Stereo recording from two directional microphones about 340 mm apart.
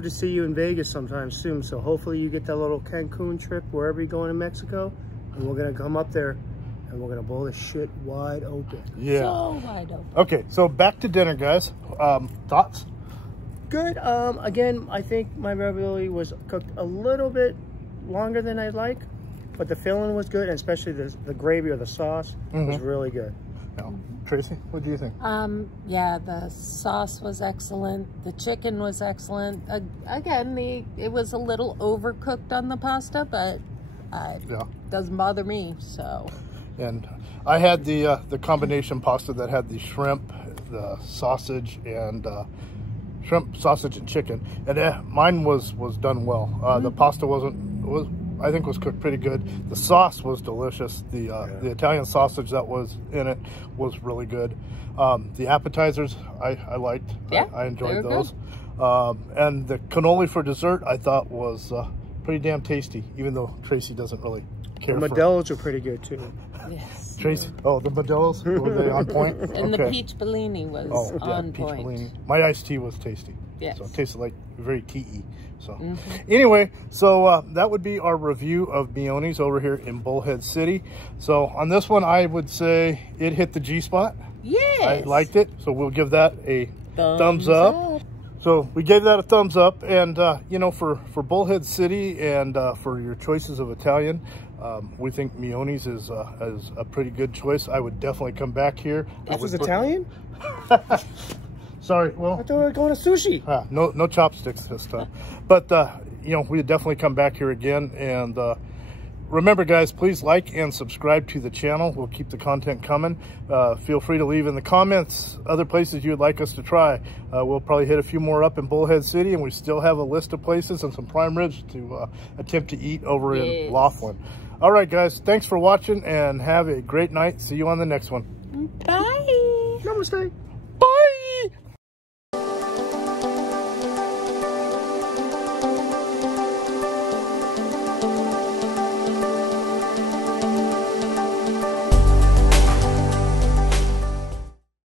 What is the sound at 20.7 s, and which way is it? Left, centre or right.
Speech, centre.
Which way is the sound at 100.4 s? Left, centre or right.
Centre.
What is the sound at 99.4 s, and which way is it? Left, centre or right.
Speech, centre.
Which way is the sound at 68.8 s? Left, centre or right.
Centre.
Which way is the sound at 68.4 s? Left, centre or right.
Centre.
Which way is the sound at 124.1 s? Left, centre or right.
Centre.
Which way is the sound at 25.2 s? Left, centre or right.
Centre.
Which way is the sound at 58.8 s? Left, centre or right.
Centre.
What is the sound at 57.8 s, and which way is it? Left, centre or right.
Speech, centre.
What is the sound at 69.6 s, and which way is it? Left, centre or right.
A woman's voice, centre.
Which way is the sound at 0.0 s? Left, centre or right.
Centre.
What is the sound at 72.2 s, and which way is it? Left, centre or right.
Speech, centre.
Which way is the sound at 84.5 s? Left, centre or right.
Centre.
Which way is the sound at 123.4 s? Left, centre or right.
Centre.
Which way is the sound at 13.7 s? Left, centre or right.
Centre.